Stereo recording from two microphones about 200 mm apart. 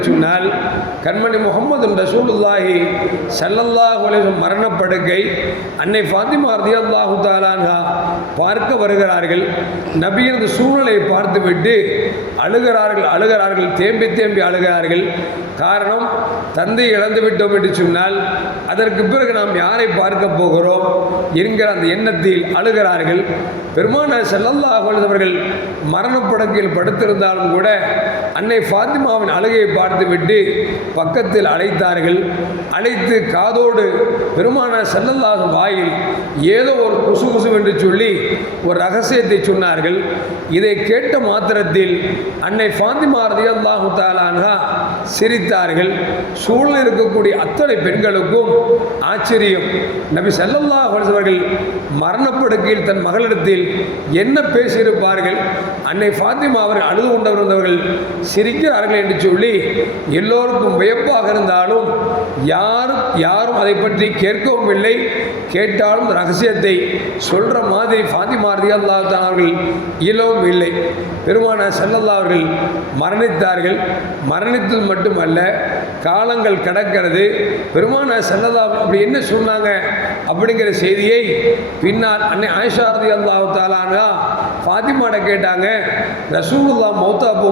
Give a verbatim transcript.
சொன்னால் கண்மணி முஹம்மது ரசூலுல்லாஹி ஸல்லல்லாஹு அலைஹி வஸல்லம் மரணப்படுக்கை அன்னை ஃபாத்திமா ரலியல்லாஹு தஆலா அன்ஹா பார்க்க வருகிறார்கள். நபியின் சூழ்நிலையை பார்த்துவிட்டு அழுகிறார்கள் அழுகிறார்கள் தேம்பி தேம்பி அழுகிறார்கள். காரணம், தந்தை இழந்து விட்டோம் என்று சொன்னால் அதற்கு பிறகு நாம் யாரை பார்க்க போகிறோம் என்கிற அந்த எண்ணத்தில் அழுகிறார்கள். பெருமானார் ஸல்லல்லாஹு அலைஹி அவர்கள் மரணப்படுக்கையில் படுத்திருந்தாலும் கூட அன்னை ஃபாத்திமாவின் அழுகையை பார்த்துவிட்டு பக்கத்தில் அழைத்தார்கள். அழைத்து காதோடு பெருமானார் ஸல்லல்லாஹு வாயில் ஏதோ ஒரு குசு குசு என்று சொல்லி ஒரு ரகசியத்தை சொன்னார்கள். இதை கேட்ட மாத்திரத்தில் அன்னை ஃபாத்திமா ரலியல்லாஹு தஆலா அன்ஹா சிரித்தார்கள். சூழல் இருக்கக்கூடிய அத்தனை பெண்களுக்கும் ஆச்சரியம். நபி ஸல்லல்லாஹு அலைஹி அவர்கள் மரணப்படுக்கையில் தன் மகளிடத்தில் என்ன பேசியிருப்பார்கள், அன்னை ஃபாத்திமா அவர்கள் அழுது கொண்டிருந்தவர்கள் சிரிக்கிறார்கள் என்று சொல்லி எல்லோருக்கும் வியப்பாக இருந்தாலும் யாரும் யாரும் அதை பற்றி கேட்கவும் இல்லை. கேட்டாலும் ரகசியத்தை சொல்கிற மாதிரி ஃபாத்திமா ரலியல்லாஹு தஆலா அவர்கள் இயலவும் இல்லை. பெருமானார் ஸல்லல்லாஹு அவர்கள் மரணித்தார்கள். மரணித்தது மட்டுமல்ல, காலங்கள் கடக்கிறது. பெருமானார் ஸல்லல்லாஹு அப்படி என்ன சொன்னாங்க அப்படிங்கிற செய்தியை பின்னால் அன்னை ஆயிஷா ரலியல்லாஹு தஆலா அன்ஹா ஃபாத்திமாட்ட கேட்டாங்க. ரசூலுல்லாஹ் மௌத்தா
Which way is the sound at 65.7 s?
60° right (ahead or behind).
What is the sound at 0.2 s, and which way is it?
A man's voice, 60° right (ahead or behind).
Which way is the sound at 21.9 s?
60° right (ahead or behind).